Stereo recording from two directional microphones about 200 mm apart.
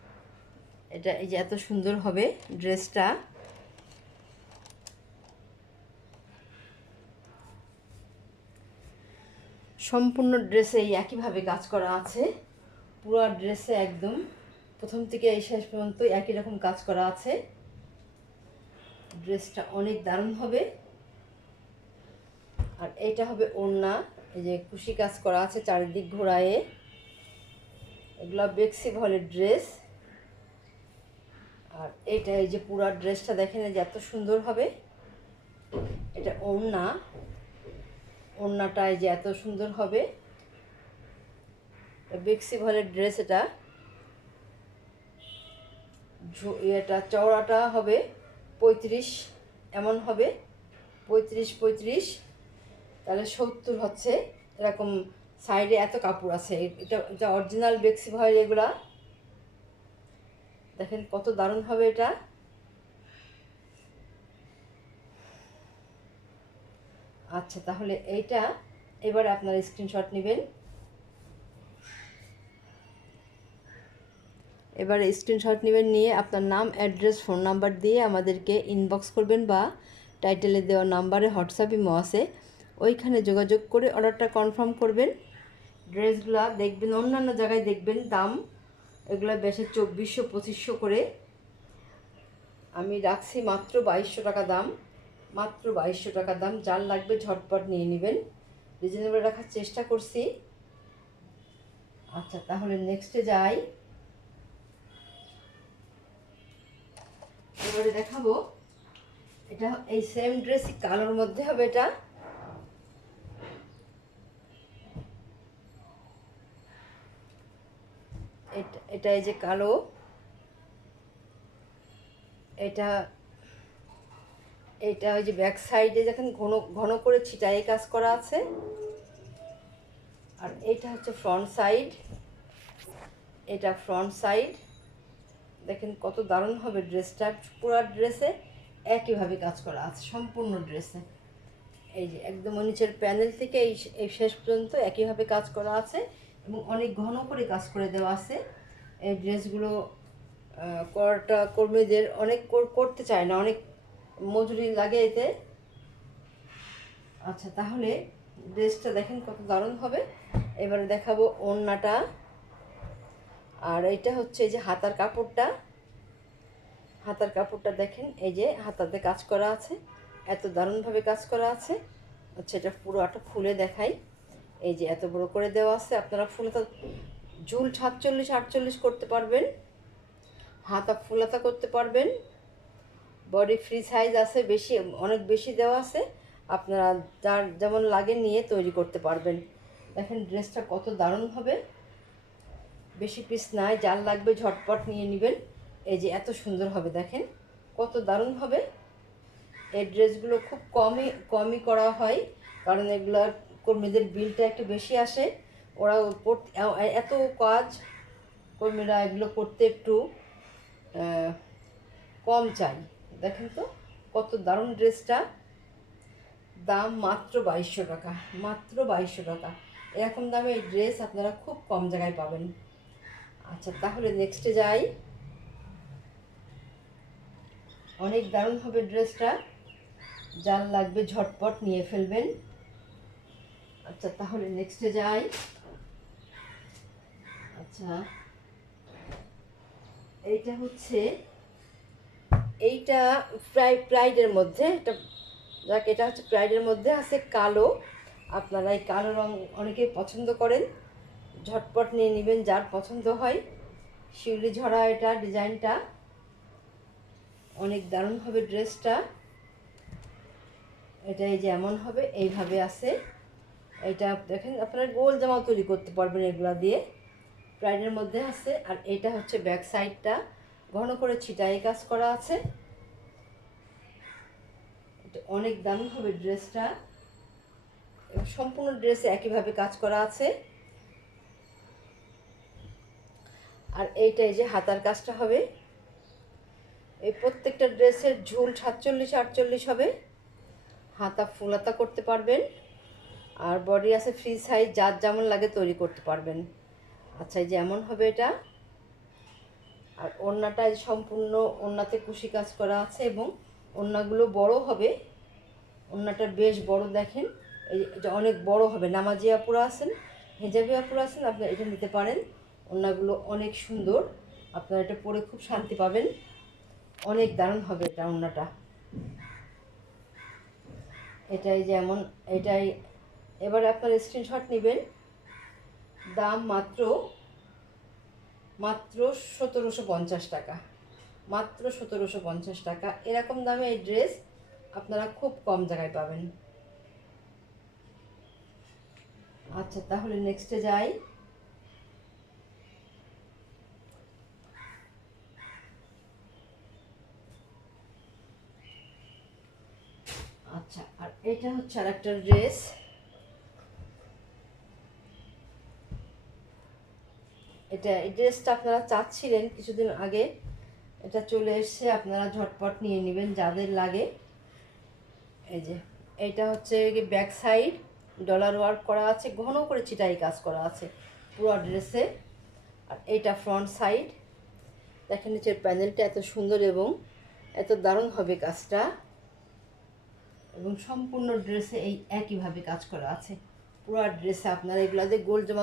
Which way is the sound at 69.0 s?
30° right (ahead or behind).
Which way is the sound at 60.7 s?
25° right (ahead or behind).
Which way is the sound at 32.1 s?
30° right (ahead or behind).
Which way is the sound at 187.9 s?
25° right (ahead or behind).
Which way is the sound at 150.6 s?
30° right (ahead or behind).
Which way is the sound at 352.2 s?
25° right (ahead or behind).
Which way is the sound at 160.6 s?
30° right (ahead or behind).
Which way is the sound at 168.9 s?
25° right (ahead or behind).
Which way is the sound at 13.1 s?
30° right (ahead or behind).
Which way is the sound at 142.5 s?
30° right (ahead or behind).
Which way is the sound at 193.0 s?
30° right (ahead or behind).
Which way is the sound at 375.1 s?
15° right (ahead or behind).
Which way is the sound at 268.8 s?
40° right (ahead or behind).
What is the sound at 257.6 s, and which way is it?
A woman's voice, 35° right (ahead or behind).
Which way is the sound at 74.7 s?
15° left (ahead or behind).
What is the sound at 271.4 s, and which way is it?
Speech, 30° right (ahead or behind).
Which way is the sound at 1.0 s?
5° left (ahead or behind).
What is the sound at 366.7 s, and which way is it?
Speech, 40° right (ahead or behind).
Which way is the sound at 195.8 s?
35° right (ahead or behind).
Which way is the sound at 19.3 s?
35° right (ahead or behind).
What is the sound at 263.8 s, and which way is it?
A woman's voice, 30° right (ahead or behind).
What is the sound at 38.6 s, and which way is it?
A woman's voice, 25° right (ahead or behind).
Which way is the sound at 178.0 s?
40° right (ahead or behind).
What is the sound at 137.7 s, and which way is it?
A woman's voice, 25° right (ahead or behind).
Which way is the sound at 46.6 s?
30° right (ahead or behind).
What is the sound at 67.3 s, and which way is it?
Speech, 30° right (ahead or behind).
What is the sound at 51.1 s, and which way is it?
A woman's voice, 30° right (ahead or behind).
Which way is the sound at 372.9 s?
30° right (ahead or behind).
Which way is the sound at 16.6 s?
35° right (ahead or behind).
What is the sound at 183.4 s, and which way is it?
A woman's voice, 40° right (ahead or behind).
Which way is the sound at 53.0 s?
20° right (ahead or behind).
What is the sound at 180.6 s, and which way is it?
A woman's voice, 40° right (ahead or behind).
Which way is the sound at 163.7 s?
25° right (ahead or behind).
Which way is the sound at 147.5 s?
40° right (ahead or behind).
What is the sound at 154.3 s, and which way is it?
A woman's voice, 25° right (ahead or behind).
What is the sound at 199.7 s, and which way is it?
Speech, 30° right (ahead or behind).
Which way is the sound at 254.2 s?
30° right (ahead or behind).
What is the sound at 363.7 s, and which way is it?
Speech, 40° right (ahead or behind).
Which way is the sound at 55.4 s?
30° right (ahead or behind).